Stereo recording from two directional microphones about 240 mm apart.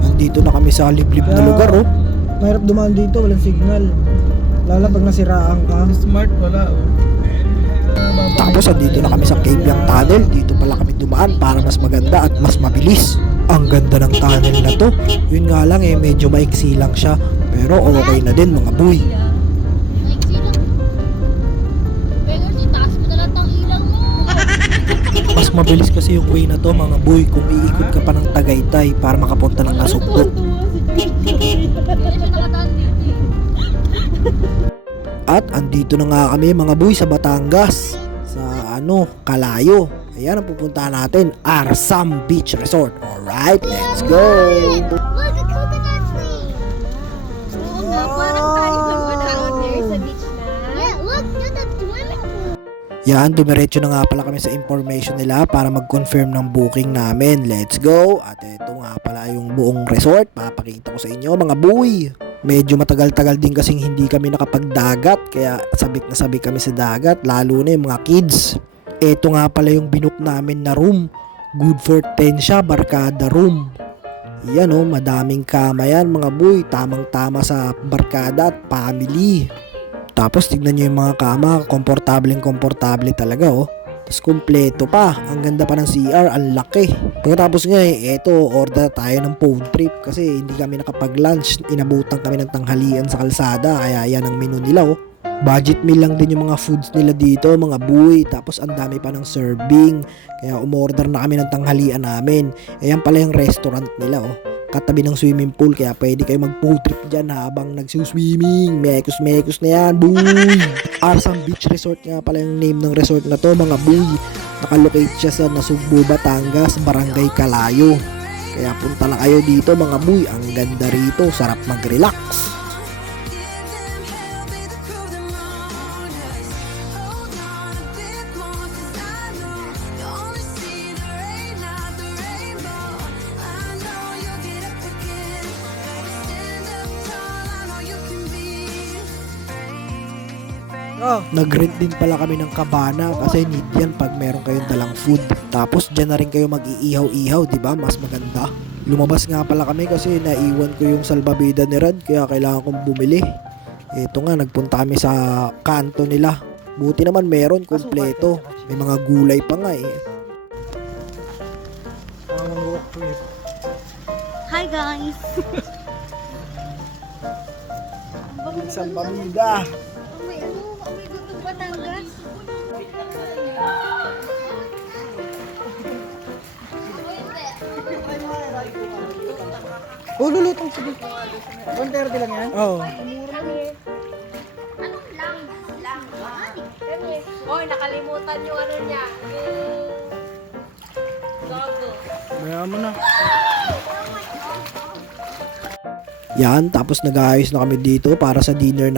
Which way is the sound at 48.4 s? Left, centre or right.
Centre.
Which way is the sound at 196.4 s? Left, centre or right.
Right.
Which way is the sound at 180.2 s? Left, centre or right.
Centre.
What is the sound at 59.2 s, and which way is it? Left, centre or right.
Speech, right.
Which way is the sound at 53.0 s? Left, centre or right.
Right.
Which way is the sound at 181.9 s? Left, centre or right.
Centre.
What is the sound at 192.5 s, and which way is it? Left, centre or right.
Speech, centre.